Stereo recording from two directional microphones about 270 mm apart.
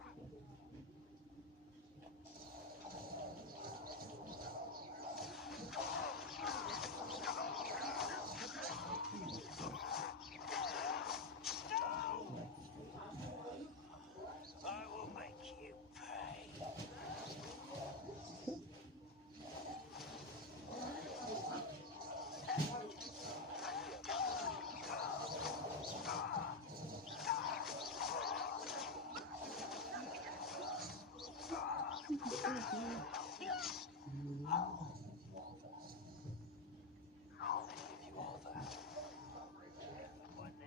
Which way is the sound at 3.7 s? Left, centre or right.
Right.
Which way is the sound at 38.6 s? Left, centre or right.
Centre.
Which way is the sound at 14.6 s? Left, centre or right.
Centre.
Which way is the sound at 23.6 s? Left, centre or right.
Centre.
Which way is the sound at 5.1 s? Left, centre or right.
Centre.